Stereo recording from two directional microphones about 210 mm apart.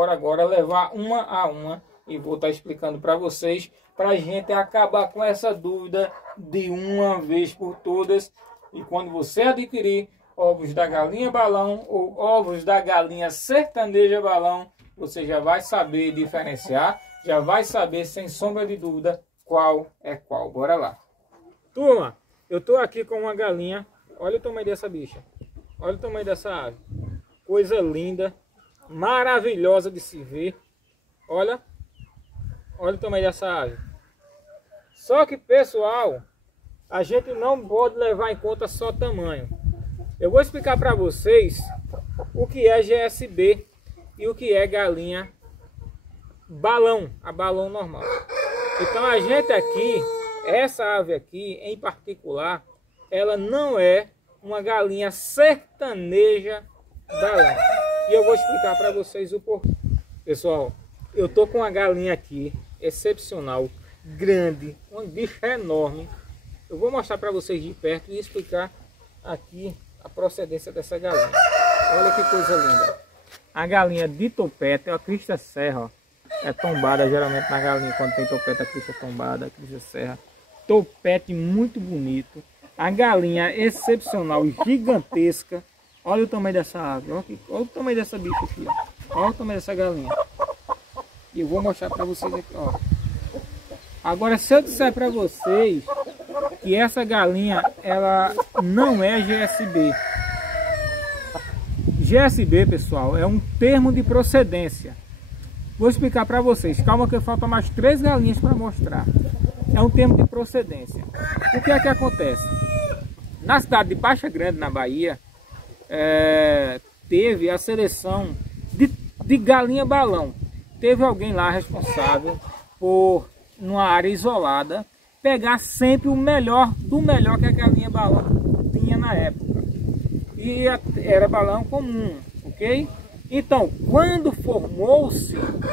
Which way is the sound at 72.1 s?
30° right (ahead or behind).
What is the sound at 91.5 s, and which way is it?
Speech, centre (ahead or behind).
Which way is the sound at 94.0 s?
5° right (ahead or behind).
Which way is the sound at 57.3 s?
55° left (ahead or behind).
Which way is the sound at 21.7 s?
15° right (ahead or behind).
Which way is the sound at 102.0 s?
10° right (ahead or behind).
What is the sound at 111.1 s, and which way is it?
Chicken, 55° left (ahead or behind).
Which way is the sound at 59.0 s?
5° right (ahead or behind).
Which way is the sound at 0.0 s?
25° left (ahead or behind).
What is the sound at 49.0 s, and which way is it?
Speech, 5° right (ahead or behind).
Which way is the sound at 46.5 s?
5° right (ahead or behind).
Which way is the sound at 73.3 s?
5° right (ahead or behind).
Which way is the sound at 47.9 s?
40° left (ahead or behind).